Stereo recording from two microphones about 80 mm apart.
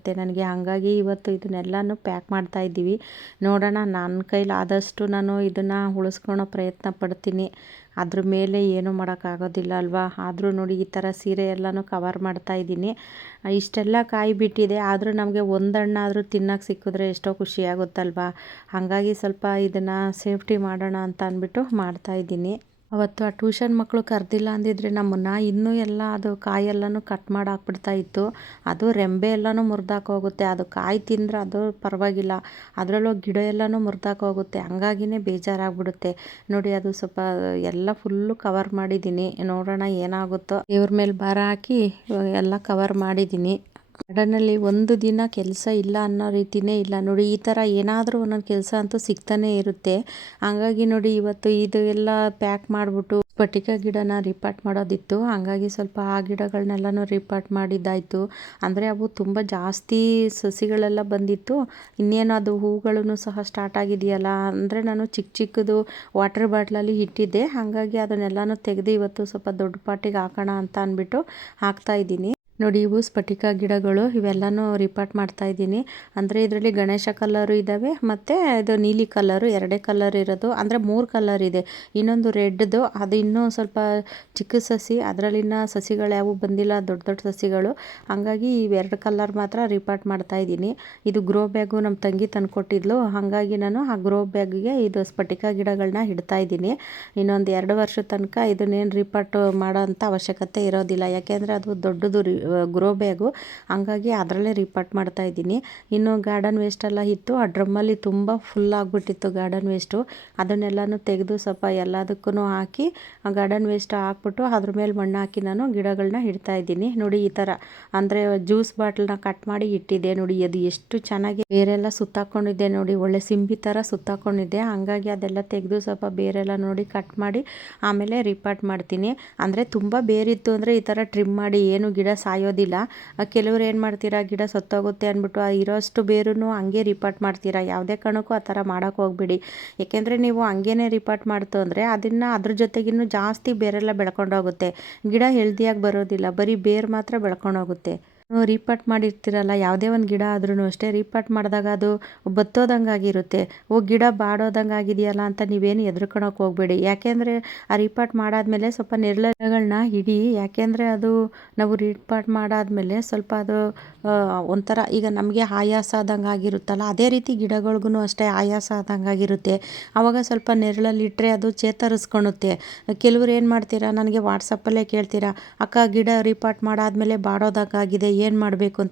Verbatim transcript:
ಮತ್ತು ನನಗೆ ಹಾಗಾಗಿ ಇವತ್ತು ಇದನ್ನೆಲ್ಲನೂ ಪ್ಯಾಕ್ ಮಾಡ್ತಾ ಇದ್ದೀವಿ. ನೋಡೋಣ, ನನ್ನ ಕೈಲಿ ಆದಷ್ಟು ನಾನು ಇದನ್ನು ಉಳಿಸ್ಕೊಳೋ ಪ್ರಯತ್ನ ಪಡ್ತೀನಿ. ಅದ್ರ ಮೇಲೆ ಏನೂ ಮಾಡೋಕ್ಕಾಗೋದಿಲ್ಲ ಅಲ್ವಾ. ಆದರೂ ನೋಡಿ ಈ ಥರ ಸೀರೆ ಎಲ್ಲನೂ ಕವರ್ ಮಾಡ್ತಾ ಇದ್ದೀನಿ. ಇಷ್ಟೆಲ್ಲ ಕಾಯಿ ಬಿಟ್ಟಿದೆ, ಆದರೂ ನಮಗೆ ಒಂದು ಹಣ್ಣಾದರೂ ತಿನ್ನೋಕೆ ಸಿಕ್ಕಿದ್ರೆ ಎಷ್ಟೋ ಖುಷಿಯಾಗುತ್ತಲ್ವಾ. ಹಾಗಾಗಿ ಸ್ವಲ್ಪ ಇದನ್ನು ಸೇಫ್ಟಿ ಮಾಡೋಣ ಅಂತ ಅಂದ್ಬಿಟ್ಟು ಮಾಡ್ತಾಯಿದ್ದೀನಿ. ಅವತ್ತು ಆ ಟ್ಯೂಷನ್ ಮಕ್ಕಳು ಕರೆದಿಲ್ಲ ಅಂದಿದ್ರೆ ನಮ್ಮನ್ನು ಇನ್ನೂ ಎಲ್ಲ ಅದು ಕಾಯೆಲ್ಲನೂ ಕಟ್ ಮಾಡಿ ಹಾಕ್ಬಿಡ್ತಾ ಇತ್ತು. ಅದು ರೆಂಬೆ ಎಲ್ಲನೂ ಮುರಿದಾಕೋಗುತ್ತೆ. ಅದು ಕಾಯಿ ತಿಂದರೆ ಅದು ಪರವಾಗಿಲ್ಲ, ಅದರಲ್ಲೂ ಗಿಡ ಎಲ್ಲನೂ ಮುರಿದಾಕೋಗುತ್ತೆ. ಹಂಗಾಗಿನೇ ಬೇಜಾರಾಗ್ಬಿಡುತ್ತೆ ನೋಡಿ. ಅದು ಸ್ವಲ್ಪ ಎಲ್ಲ ಫುಲ್ಲು ಕವರ್ ಮಾಡಿದ್ದೀನಿ. ನೋಡೋಣ ಏನಾಗುತ್ತೋ. ದೇವ್ರ ಮೇಲೆ ಭಾರ ಹಾಕಿ ಎಲ್ಲ ಕವರ್ ಮಾಡಿದ್ದೀನಿ. ಗಾರ್ಡನಲ್ಲಿ ಒಂದು ದಿನ ಕೆಲಸ ಇಲ್ಲ ಅನ್ನೋ ರೀತಿಯೇ ಇಲ್ಲ ನೋಡಿ. ಈ ಥರ ಏನಾದರೂ ಒಂದೊಂದು ಕೆಲಸ ಅಂತೂ ಸಿಗ್ತಾನೆ ಇರುತ್ತೆ. ಹಂಗಾಗಿ ನೋಡಿ ಇವತ್ತು ಇದು ಎಲ್ಲ ಪ್ಯಾಕ್ ಮಾಡಿಬಿಟ್ಟು ಸ್ಫಟಿಕ ಗಿಡನ ರಿಪಾರ್ಟ್ ಮಾಡೋದಿತ್ತು. ಹಾಗಾಗಿ ಸ್ವಲ್ಪ ಆ ಗಿಡಗಳನ್ನೆಲ್ಲನೂ ರಿಪಾರ್ಟ್ ಮಾಡಿದ್ದಾಯಿತು. ಅಂದರೆ ಅವು ತುಂಬ ಜಾಸ್ತಿ ಸಸಿಗಳೆಲ್ಲ ಬಂದಿತ್ತು. ಇನ್ನೇನು ಅದು ಹೂಗಳೂ ಸಹ ಸ್ಟಾರ್ಟ್ ಆಗಿದೆಯಲ್ಲ, ಅಂದರೆ ನಾನು ಚಿಕ್ಕ ಚಿಕ್ಕದು ವಾಟರ್ ಬಾಟ್ಲಲ್ಲಿ ಇಟ್ಟಿದ್ದೆ. ಹಾಗಾಗಿ ಅದನ್ನೆಲ್ಲನೂ ತೆಗೆದು ಇವತ್ತು ಸ್ವಲ್ಪ ದೊಡ್ಡ ಪಾಟಿಗೆ ಹಾಕೋಣ ಅಂತ ಅಂದ್ಬಿಟ್ಟು ಹಾಕ್ತಾಯಿದ್ದೀನಿ. ನೋಡಿ ಇವು ಸ್ಫಟಿಕ ಗಿಡಗಳು, ಇವೆಲ್ಲನೂ ರಿಪಾರ್ಟ್ ಮಾಡ್ತಾಯಿದ್ದೀನಿ. ಅಂದರೆ ಇದರಲ್ಲಿ ಗಣೇಶ ಕಲರು ಇದ್ದಾವೆ ಮತ್ತು ಇದು ನೀಲಿ ಕಲರು, ಎರಡೇ ಕಲರ್ ಇರೋದು. ಅಂದರೆ ಮೂರು ಕಲರ್ ಇದೆ. ಇನ್ನೊಂದು ರೆಡ್ದು, ಅದು ಇನ್ನೂ ಸ್ವಲ್ಪ ಚಿಕ್ಕ ಸಸಿ, ಅದರಲ್ಲಿನ ಸಸಿಗಳು ಯಾವುವು ಬಂದಿಲ್ಲ, ದೊಡ್ಡ ದೊಡ್ಡ ಸಸಿಗಳು. ಹಾಗಾಗಿ ಇವೆರಡು ಕಲರ್ ಮಾತ್ರ ರಿಪಾರ್ಟ್ ಮಾಡ್ತಾಯಿದ್ದೀನಿ. ಇದು ಗ್ರೋ ಬ್ಯಾಗು ನಮ್ಮ ತಂಗಿ ತಂದುಕೊಟ್ಟಿದ್ಲು. ಹಾಗಾಗಿ ನಾನು ಆ ಗ್ರೋ ಬ್ಯಾಗಿಗೆ ಇದು ಸ್ಫಟಿಕ ಗಿಡಗಳನ್ನ ಇಡ್ತಾಯಿದ್ದೀನಿ. ಇನ್ನೊಂದು ಎರಡು ವರ್ಷ ತನಕ ಇದನ್ನೇನು ರಿಪಾರ್ಟ್ ಮಾಡೋ ಅಂಥ ಅವಶ್ಯಕತೆ ಇರೋದಿಲ್ಲ, ಯಾಕೆಂದರೆ ಅದು ದೊಡ್ಡದು ರಿ ಗ್ರೋ ಬ್ಯಾಗು. ಹಂಗಾಗಿ ಅದರಲ್ಲೇ ರಿಪಾರ್ಟ್ ಮಾಡ್ತಾ ಇದ್ದೀನಿ. ಇನ್ನು ಗಾರ್ಡನ್ ವೇಸ್ಟೆಲ್ಲ ಇತ್ತು, ಆ ಡ್ರಮ್ಮಲ್ಲಿ ತುಂಬ ಫುಲ್ ಆಗಿಬಿಟ್ಟಿತ್ತು ಗಾರ್ಡನ್ ವೇಸ್ಟು. ಅದನ್ನೆಲ್ಲನೂ ತೆಗೆದು ಸ್ವಲ್ಪ ಎಲ್ಲದಕ್ಕೂ ಹಾಕಿ ಆ ಗಾರ್ಡನ್ ವೇಸ್ಟ್ ಹಾಕ್ಬಿಟ್ಟು ಅದ್ರ ಮೇಲೆ ಮಣ್ಣು ಹಾಕಿ ನಾನು ಗಿಡಗಳನ್ನ ಇಡ್ತಾ ಇದ್ದೀನಿ. ನೋಡಿ ಈ ಥರ ಅಂದರೆ ಜ್ಯೂಸ್ ಬಾಟ್ಲನ್ನ ಕಟ್ ಮಾಡಿ ಇಟ್ಟಿದ್ದೆ ನೋಡಿ. ಅದು ಎಷ್ಟು ಚೆನ್ನಾಗಿ ಬೇರೆಲ್ಲ ಸುತ್ತಾಕೊಂಡಿದ್ದೆ ನೋಡಿ, ಒಳ್ಳೆ ಸಿಂಬಿ ಥರ ಸುತ್ತಾಕೊಂಡಿದ್ದೆ. ಹಂಗಾಗಿ ಅದೆಲ್ಲ ತೆಗೆದು ಸ್ವಲ್ಪ ಬೇರೆಲ್ಲ ನೋಡಿ ಕಟ್ ಮಾಡಿ ಆಮೇಲೆ ರಿಪಾರ್ಟ್ ಮಾಡ್ತೀನಿ. ಅಂದರೆ ತುಂಬ ಬೇರಿತ್ತು ಅಂದರೆ ಈ ಥರ ಟ್ರಿಮ್ ಮಾಡಿ ಏನು ಗಿಡ ಸಾಯೋದಿಲ್ಲ. ಕೆಲವರು ಏನು ಮಾಡ್ತೀರಾ, ಗಿಡ ಸತ್ತೋಗುತ್ತೆ ಅಂದ್ಬಿಟ್ಟು ಆ ಇರೋಷ್ಟು ಬೇರೂ ಹಂಗೆ ರಿಪಾರ್ಟ್ ಮಾಡ್ತೀರಾ. ಯಾವುದೇ ಕಾರಣಕ್ಕೂ ಆ ಥರ ಮಾಡೋಕ್ಕೆ ಹೋಗ್ಬಿಡಿ. ಏಕೆಂದರೆ ನೀವು ಹಂಗೇನೆ ರಿಪಾರ್ಟ್ ಮಾಡ್ತು ಅಂದರೆ ಅದನ್ನು ಅದ್ರ ಜೊತೆಗಿನ್ನೂ ಜಾಸ್ತಿ ಬೇರೆಲ್ಲ ಬೆಳ್ಕೊಂಡೋಗುತ್ತೆ. ಗಿಡ ಹೆಲ್ದಿಯಾಗಿ ಬರೋದಿಲ್ಲ, ಬರೀ ಬೇರು ಮಾತ್ರ ಬೆಳ್ಕೊಂಡೋಗುತ್ತೆ. ರಿಪಾರ್ಟ್ ಮಾಡಿರ್ತೀರಲ್ಲ ಯಾವುದೇ ಒಂದು ಗಿಡ ಆದ್ರೂ ಅಷ್ಟೇ, ರಿಪಾರ್ಟ್ ಮಾಡಿದಾಗ ಅದು ಬತ್ತೋದಂಗೆ ಆಗಿರುತ್ತೆ. ಓ ಗಿಡ ಬಾಡೋದಂಗೆ ಆಗಿದೆಯಲ್ಲ ಅಂತ ನೀವೇನು ಎದ್ರುಕೊಳಕ್ಕೆ ಹೋಗಬೇಡಿ. ಯಾಕೆಂದರೆ ಆ ರಿಪಾರ್ಟ್ ಮಾಡಾದ್ಮೇಲೆ ಸ್ವಲ್ಪ ನೆರಳುಗಳನ್ನ ಹಿಡಿ. ಯಾಕೆಂದರೆ ಅದು ನಾವು ರಿಪಾರ್ಟ್ ಮಾಡಾದ್ಮೇಲೆ ಸ್ವಲ್ಪ ಅದು ಒಂಥರ ಈಗ ನಮಗೆ ಆಯಾಸ ಆದಂಗೆ ಆಗಿರುತ್ತಲ್ಲ, ಅದೇ ರೀತಿ ಗಿಡಗಳಿಗೂ ಅಷ್ಟೇ ಆಯಾಸ ಆದಂಗೆ ಆಗಿರುತ್ತೆ. ಆವಾಗ ಸ್ವಲ್ಪ ನೆರಳಲ್ಲಿಟ್ಟರೆ ಅದು ಚೇತರಿಸ್ಕೊಳುತ್ತೆ. ಕೆಲವ್ರು ಏನು ಮಾಡ್ತೀರಾ, ನನಗೆ ವಾಟ್ಸಪ್ಪಲ್ಲೇ ಕೇಳ್ತೀರಾ, ಅಕ್ಕ ಗಿಡ ರಿಪಾರ್ಟ್ ಮಾಡಾದ್ಮೇಲೆ ಬಾಡೋದಂಗಾಗಿದೆ, ಏನು ಮಾಡಬೇಕು ಅಂತ.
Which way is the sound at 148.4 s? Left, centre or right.
Right.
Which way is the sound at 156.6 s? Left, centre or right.
Right.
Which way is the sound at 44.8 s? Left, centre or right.
Right.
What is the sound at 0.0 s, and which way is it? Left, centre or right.
Speech, right.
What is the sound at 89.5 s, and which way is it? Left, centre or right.
A woman's voice, right.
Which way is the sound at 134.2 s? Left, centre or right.
Right.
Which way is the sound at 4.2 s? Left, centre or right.
Right.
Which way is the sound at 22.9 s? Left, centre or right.
Right.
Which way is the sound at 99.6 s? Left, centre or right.
Right.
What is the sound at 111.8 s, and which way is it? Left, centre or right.
Speech, right.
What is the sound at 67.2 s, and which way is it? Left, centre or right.
A woman's voice, right.